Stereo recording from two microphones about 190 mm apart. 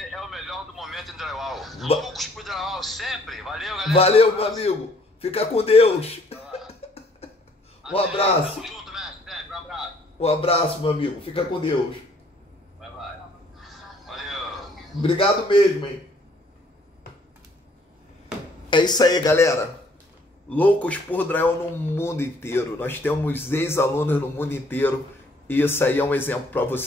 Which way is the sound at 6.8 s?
35° left (ahead or behind).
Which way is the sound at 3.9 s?
30° left (ahead or behind).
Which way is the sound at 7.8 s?
5° right (ahead or behind).